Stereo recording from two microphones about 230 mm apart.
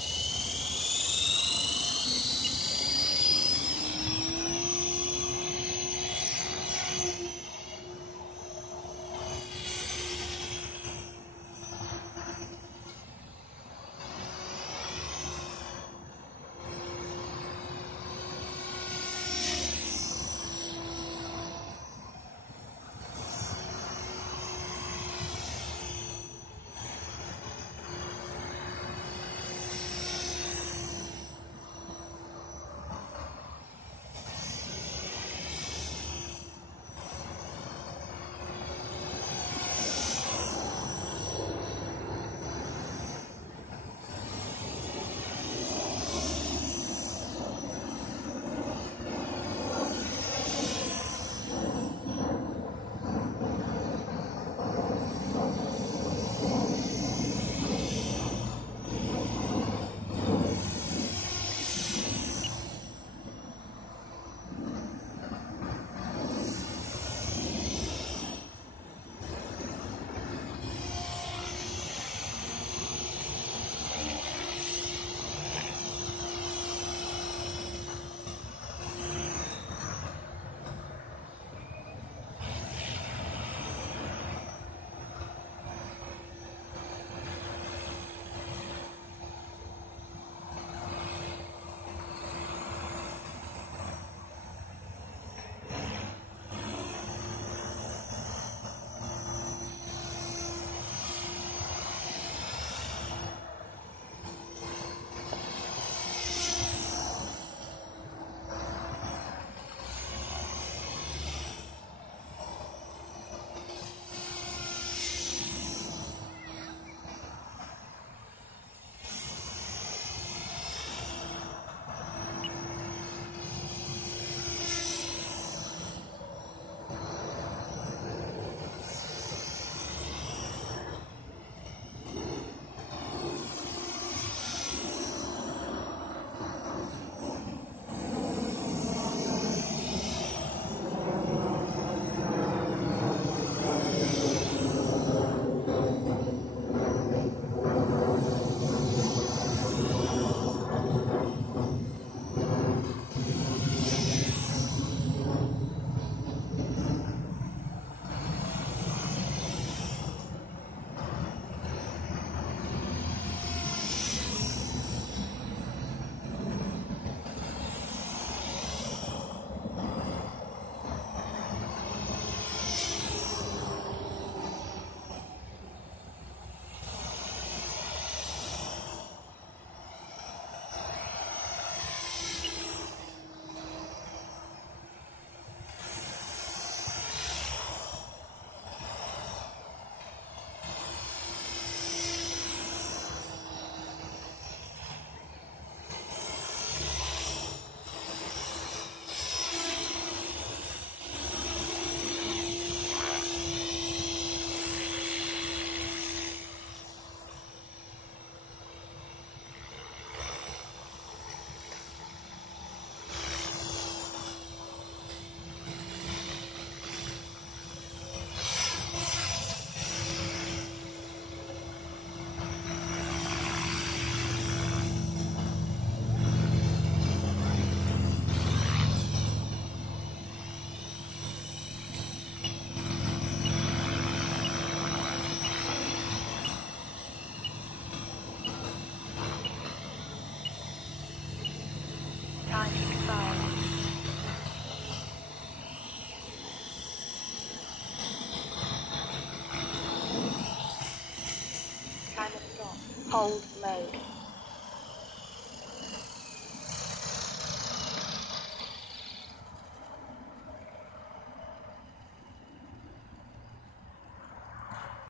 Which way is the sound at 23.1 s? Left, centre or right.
Centre.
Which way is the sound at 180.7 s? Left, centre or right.
Centre.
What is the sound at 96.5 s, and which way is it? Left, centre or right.
Vehicle, centre.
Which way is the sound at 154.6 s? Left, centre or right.
Centre.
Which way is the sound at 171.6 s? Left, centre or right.
Centre.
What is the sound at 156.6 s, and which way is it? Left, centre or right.
Train, centre.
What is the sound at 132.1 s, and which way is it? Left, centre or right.
Train, centre.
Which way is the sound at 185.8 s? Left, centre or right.
Centre.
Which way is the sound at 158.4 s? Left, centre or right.
Centre.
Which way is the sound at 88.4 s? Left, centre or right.
Centre.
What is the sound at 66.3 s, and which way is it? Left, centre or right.
Vehicle, centre.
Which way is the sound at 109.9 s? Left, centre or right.
Centre.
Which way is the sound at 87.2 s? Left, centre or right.
Centre.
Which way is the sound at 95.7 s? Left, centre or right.
Centre.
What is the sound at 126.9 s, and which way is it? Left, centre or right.
Train, centre.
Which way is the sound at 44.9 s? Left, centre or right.
Centre.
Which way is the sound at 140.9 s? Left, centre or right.
Centre.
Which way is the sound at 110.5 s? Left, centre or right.
Centre.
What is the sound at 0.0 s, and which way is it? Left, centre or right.
Fire alarm, centre.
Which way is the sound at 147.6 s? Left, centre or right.
Left.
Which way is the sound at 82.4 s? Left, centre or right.
Centre.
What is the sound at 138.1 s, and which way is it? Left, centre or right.
Vehicle, centre.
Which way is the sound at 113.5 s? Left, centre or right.
Centre.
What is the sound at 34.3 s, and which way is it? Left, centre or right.
Vehicle, centre.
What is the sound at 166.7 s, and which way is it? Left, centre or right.
Vehicle, centre.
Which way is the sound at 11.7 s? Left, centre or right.
Centre.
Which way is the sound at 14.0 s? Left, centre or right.
Centre.